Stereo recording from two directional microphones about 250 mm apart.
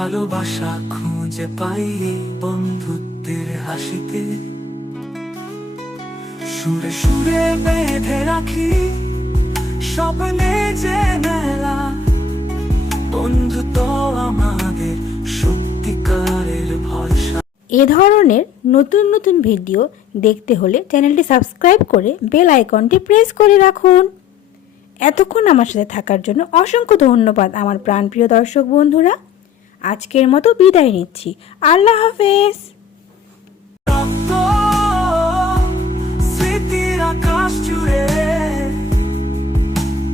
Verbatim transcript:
ভালোবাসা খুঁজে পাই বন্ধুত্বের হাসিতে, সুরে সুরে বেঁধে রাখি স্বপ্নে যে মেলা। বন্ধুত্ব আমাদের সত্যিকারের ভরসা। এ ধরনের নতুন নতুন ভিডিও দেখতে হলে চ্যানেলটি সাবস্ক্রাইব করে বেল আইকনটি প্রেস করে রাখুন। এতক্ষণ আমার সাথে থাকার জন্য অসংখ্য ধন্যবাদ আমার প্রাণপ্রিয় দর্শক বন্ধুরা। আজকের মতো বিদায় নিচ্ছি। আল্লাহ হাফেজ। স্মৃতির আকাশ জুড়ে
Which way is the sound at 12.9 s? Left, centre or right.
Centre.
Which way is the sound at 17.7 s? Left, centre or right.
Left.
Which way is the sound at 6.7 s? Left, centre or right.
Centre.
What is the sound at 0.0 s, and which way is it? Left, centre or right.
Music, centre.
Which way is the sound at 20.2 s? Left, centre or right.
Left.